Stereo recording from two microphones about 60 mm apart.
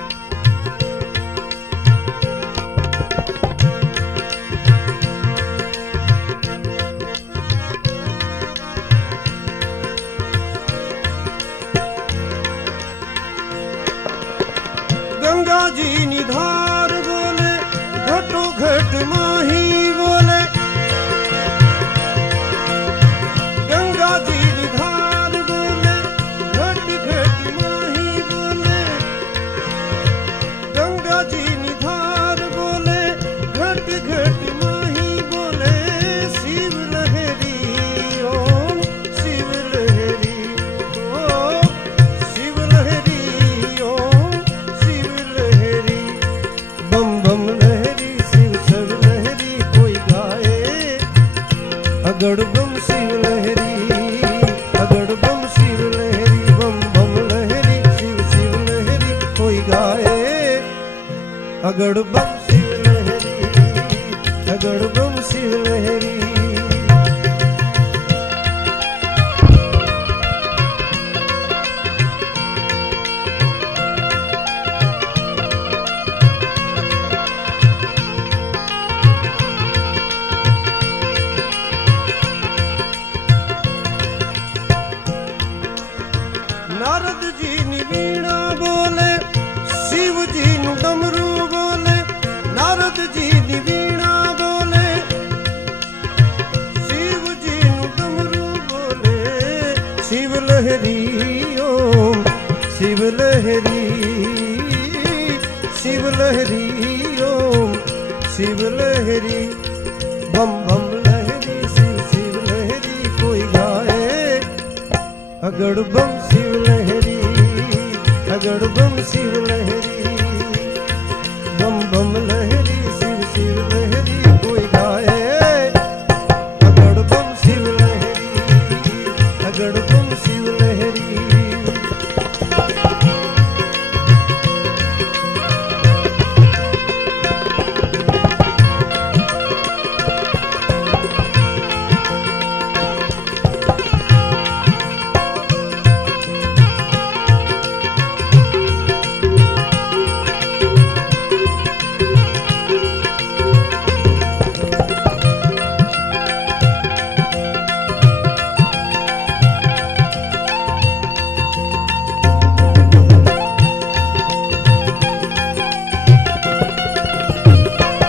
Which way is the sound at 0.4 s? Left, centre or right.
Right.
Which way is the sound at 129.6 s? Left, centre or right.
Right.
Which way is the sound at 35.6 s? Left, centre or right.
Right.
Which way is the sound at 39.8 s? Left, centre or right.
Right.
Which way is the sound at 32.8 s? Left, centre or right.
Right.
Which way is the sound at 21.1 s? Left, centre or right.
Right.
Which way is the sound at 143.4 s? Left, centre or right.
Right.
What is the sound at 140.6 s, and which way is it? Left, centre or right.
Music, right.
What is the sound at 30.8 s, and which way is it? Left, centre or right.
Music, right.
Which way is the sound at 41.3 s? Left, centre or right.
Right.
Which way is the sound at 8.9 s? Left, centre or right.
Right.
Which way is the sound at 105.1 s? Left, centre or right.
Right.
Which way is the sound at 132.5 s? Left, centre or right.
Right.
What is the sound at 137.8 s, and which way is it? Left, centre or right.
Music, right.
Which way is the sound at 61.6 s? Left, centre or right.
Right.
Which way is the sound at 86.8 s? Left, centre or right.
Right.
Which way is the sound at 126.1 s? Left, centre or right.
Right.